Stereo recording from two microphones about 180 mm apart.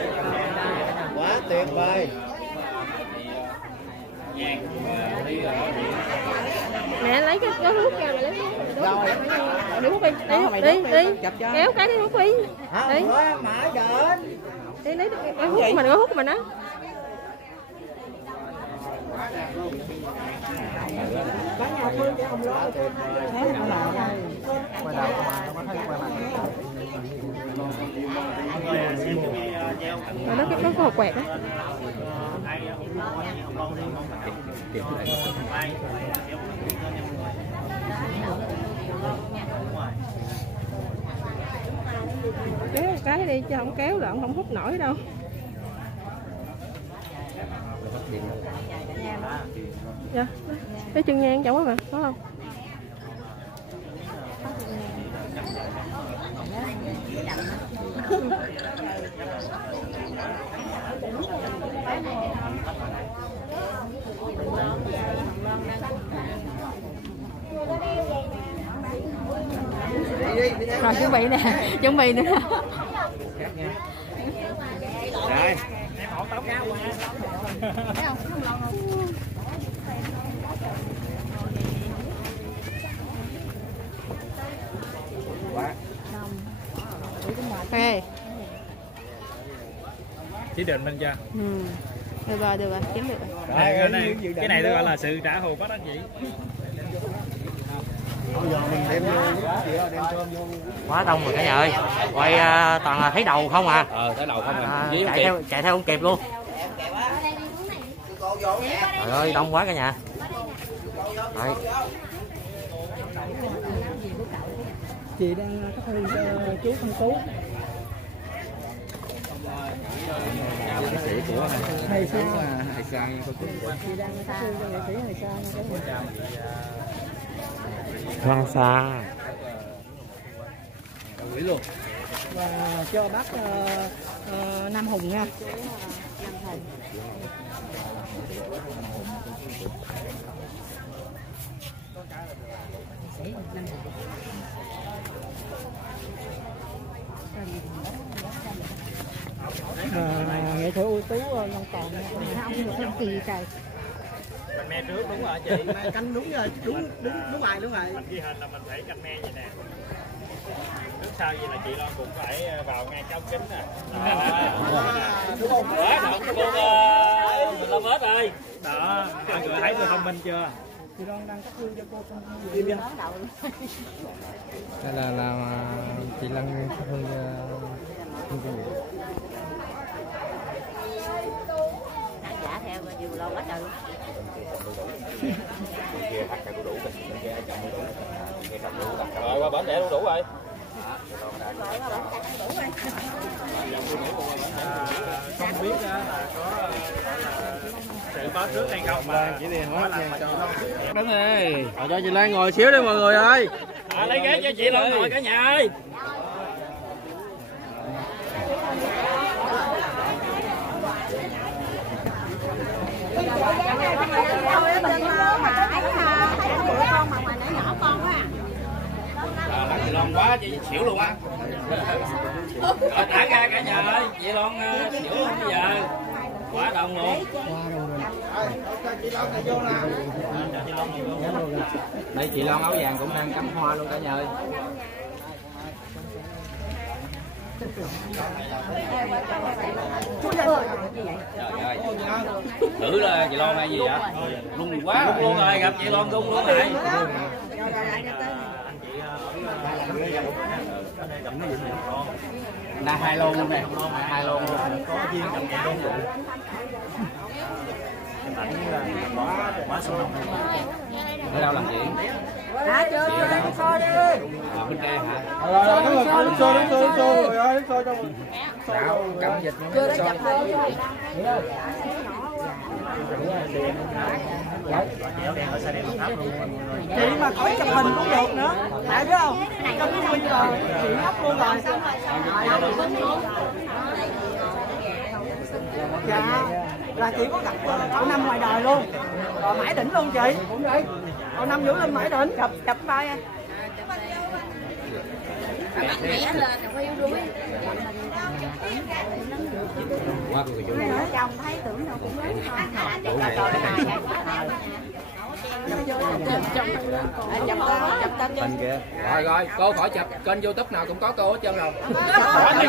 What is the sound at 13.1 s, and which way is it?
Speech, 50° left (ahead or behind).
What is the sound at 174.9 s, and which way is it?
Speech, 35° left (ahead or behind).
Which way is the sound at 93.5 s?
65° left (ahead or behind).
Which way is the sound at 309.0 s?
65° right (ahead or behind).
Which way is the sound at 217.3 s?
25° right (ahead or behind).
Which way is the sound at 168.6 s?
70° left (ahead or behind).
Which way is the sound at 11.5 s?
65° right (ahead or behind).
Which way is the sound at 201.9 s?
20° right (ahead or behind).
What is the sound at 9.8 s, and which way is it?
A woman's voice, 60° right (ahead or behind).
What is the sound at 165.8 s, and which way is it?
Speech, 50° left (ahead or behind).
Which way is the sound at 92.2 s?
40° left (ahead or behind).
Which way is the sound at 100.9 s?
15° left (ahead or behind).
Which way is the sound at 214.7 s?
15° right (ahead or behind).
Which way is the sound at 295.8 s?
65° right (ahead or behind).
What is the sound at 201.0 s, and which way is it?
Speech, 60° left (ahead or behind).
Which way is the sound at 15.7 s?
75° right (ahead or behind).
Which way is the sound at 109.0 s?
15° left (ahead or behind).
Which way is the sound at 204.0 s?
50° right (ahead or behind).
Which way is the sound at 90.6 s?
70° left (ahead or behind).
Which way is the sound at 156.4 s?
60° left (ahead or behind).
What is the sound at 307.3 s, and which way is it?
Speech, 25° left (ahead or behind).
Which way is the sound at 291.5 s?
10° left (ahead or behind).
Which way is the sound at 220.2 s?
45° left (ahead or behind).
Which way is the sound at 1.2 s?
45° left (ahead or behind).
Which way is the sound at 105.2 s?
10° left (ahead or behind).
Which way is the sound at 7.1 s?
65° right (ahead or behind).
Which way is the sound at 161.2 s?
55° left (ahead or behind).